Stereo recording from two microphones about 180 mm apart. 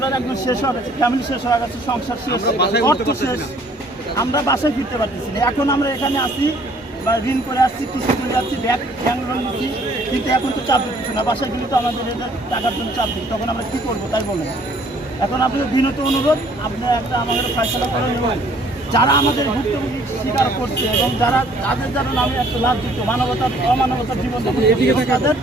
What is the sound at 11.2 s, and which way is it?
Speech, 20° left (ahead or behind).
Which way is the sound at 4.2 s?
20° left (ahead or behind).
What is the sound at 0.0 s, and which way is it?
Speech, 20° left (ahead or behind).